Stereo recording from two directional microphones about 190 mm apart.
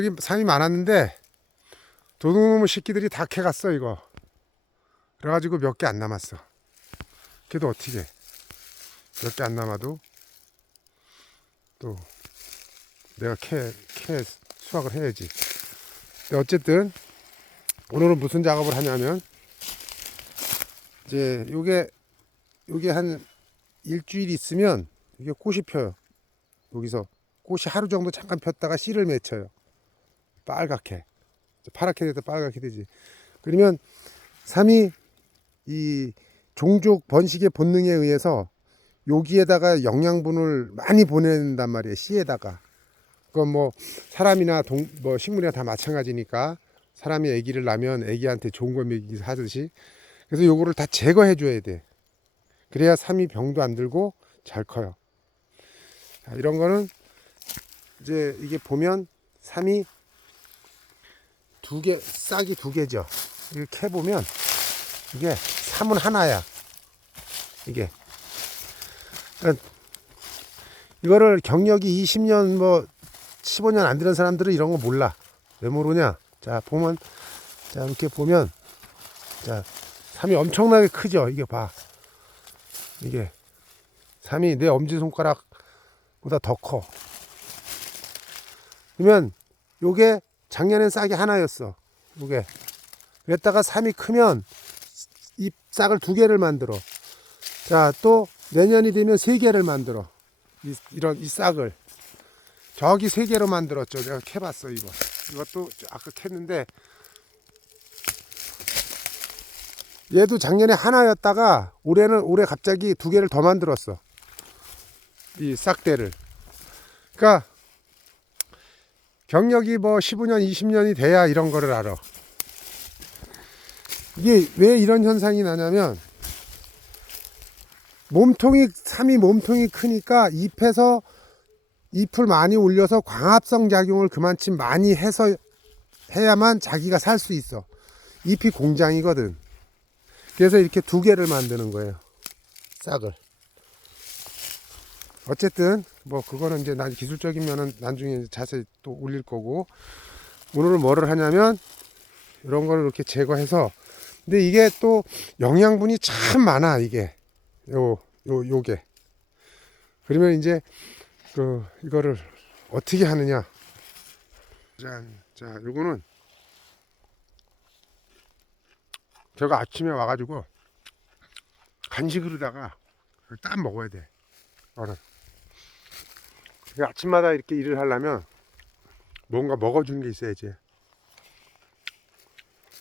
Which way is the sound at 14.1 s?
10° left (ahead or behind).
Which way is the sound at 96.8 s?
50° left (ahead or behind).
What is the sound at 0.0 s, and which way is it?
Speech, centre (ahead or behind).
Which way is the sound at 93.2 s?
15° right (ahead or behind).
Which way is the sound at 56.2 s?
10° right (ahead or behind).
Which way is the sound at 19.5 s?
35° left (ahead or behind).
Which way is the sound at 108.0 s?
50° left (ahead or behind).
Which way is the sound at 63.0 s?
20° left (ahead or behind).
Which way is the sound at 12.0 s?
55° left (ahead or behind).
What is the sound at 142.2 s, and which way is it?
Tearing, 55° left (ahead or behind).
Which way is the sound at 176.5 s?
5° right (ahead or behind).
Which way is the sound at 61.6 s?
25° right (ahead or behind).